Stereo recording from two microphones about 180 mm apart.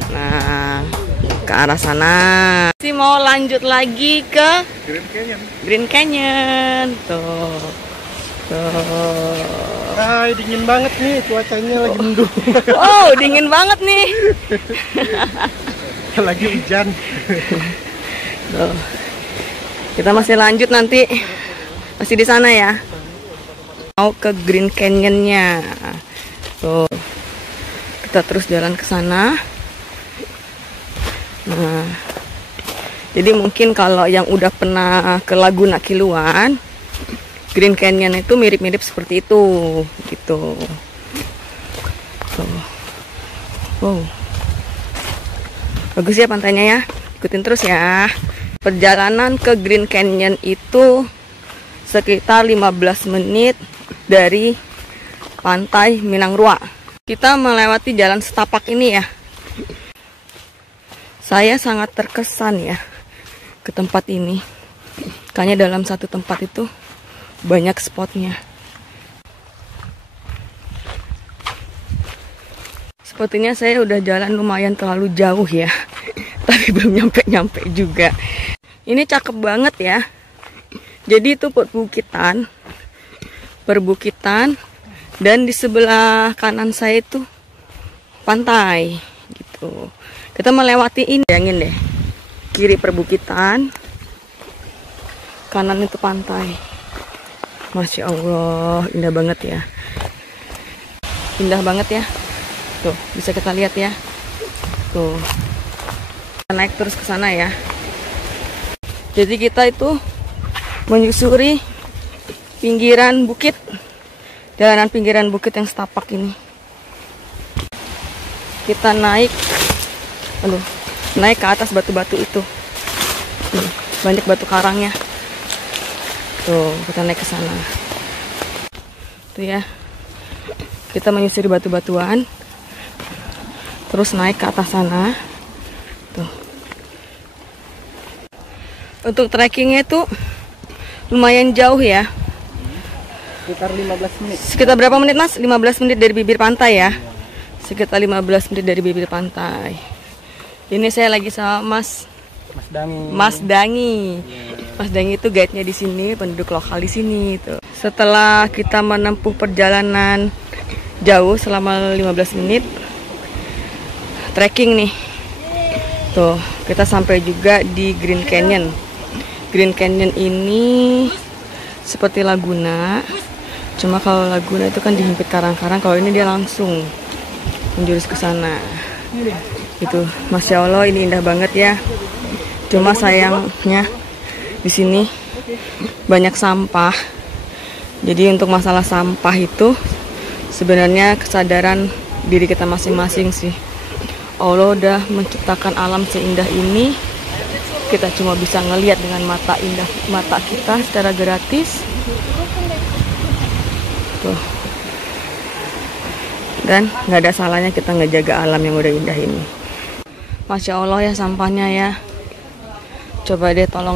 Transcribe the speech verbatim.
Nah, ke arah sana. Masih mau lanjut lagi ke Green Canyon. Green Canyon. Tuh. Tuh. Hai, dingin banget nih, cuacanya lagi mendung. Oh, dingin banget nih. Lagi hujan. Tuh. Kita masih lanjut nanti. Masih di sana ya. Mau ke Green Canyon-nya. Tuh. Kita terus jalan ke sana. Nah, jadi mungkin kalau yang udah pernah ke Laguna Kiluan, Green Canyon itu mirip-mirip seperti itu, gitu. Tuh. Wow, bagus ya pantainya ya. Ikutin terus ya. Perjalanan ke Green Canyon itu sekitar lima belas menit dari pantai Minangrua. Kita melewati jalan setapak ini ya. Saya sangat terkesan ya ke tempat ini. Kayaknya dalam satu tempat itu banyak spotnya. Sepertinya saya udah jalan lumayan terlalu jauh ya. Tapi belum nyampe-nyampe juga. Ini cakep banget ya. Jadi itu perbukitan. Perbukitan. Dan di sebelah kanan saya itu pantai gitu. Kita melewati ini, bayangin deh, kiri perbukitan, kanan itu pantai. Masya Allah, indah banget ya. Indah banget ya. Tuh, bisa kita lihat ya. Tuh, kita naik terus ke sana ya. Jadi kita itu menyusuri pinggiran bukit, jalanan pinggiran bukit yang setapak ini. Kita naik. Aduh, naik ke atas batu-batu itu. Nih, banyak batu karangnya. Tuh, kita naik ke sana. Tuh ya. Kita menyusuri batu-batuan. Terus naik ke atas sana. Tuh. Untuk trekkingnya itu lumayan jauh ya. Sekitar lima belas menit. Sekitar berapa menit, Mas? lima belas menit dari bibir pantai ya. Sekitar lima belas menit dari bibir pantai. Ini saya lagi sama Mas Mas Dangi. Mas Dangi. Yeah. Mas Dangi itu guide-nya di sini, penduduk lokal di sini itu. Setelah kita menempuh perjalanan jauh selama lima belas menit trekking nih. Tuh, kita sampai juga di Green Canyon. Green Canyon ini seperti Laguna. Cuma kalau Laguna itu kan dihimpit karang-karang, kalau ini dia langsung menjurus ke sana. Itu, Masya Allah, ini indah banget ya. Cuma sayangnya di sini banyak sampah. Jadi untuk masalah sampah itu sebenarnya kesadaran diri kita masing-masing sih. Allah udah menciptakan alam seindah ini. Kita cuma bisa ngelihat dengan mata indah mata kita secara gratis. Tuh. Dan nggak ada salahnya kita ngejaga alam yang udah indah ini. Masya Allah ya sampahnya ya. Coba deh tolong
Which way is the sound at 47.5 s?
5° left (ahead or behind).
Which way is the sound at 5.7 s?
5° left (ahead or behind).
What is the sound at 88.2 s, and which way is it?
Speech, centre (ahead or behind).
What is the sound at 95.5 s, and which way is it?
Speech, 10° right (ahead or behind).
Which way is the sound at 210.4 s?
Centre (ahead or behind).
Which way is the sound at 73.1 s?
Centre (ahead or behind).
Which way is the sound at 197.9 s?
5° right (ahead or behind).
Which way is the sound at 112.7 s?
5° left (ahead or behind).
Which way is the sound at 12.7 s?
10° left (ahead or behind).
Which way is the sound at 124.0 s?
5° left (ahead or behind).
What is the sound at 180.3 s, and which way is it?
Speech, 10° left (ahead or behind).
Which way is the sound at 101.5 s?
Centre (ahead or behind).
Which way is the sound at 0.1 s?
15° left (ahead or behind).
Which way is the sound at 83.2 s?
Centre (ahead or behind).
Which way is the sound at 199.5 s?
10° right (ahead or behind).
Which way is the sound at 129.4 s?
Centre (ahead or behind).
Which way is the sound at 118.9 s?
5° left (ahead or behind).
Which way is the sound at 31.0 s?
5° left (ahead or behind).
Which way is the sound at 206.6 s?
10° left (ahead or behind).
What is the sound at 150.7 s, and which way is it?
Speech, centre (ahead or behind).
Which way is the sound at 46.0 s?
10° left (ahead or behind).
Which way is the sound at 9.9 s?
15° left (ahead or behind).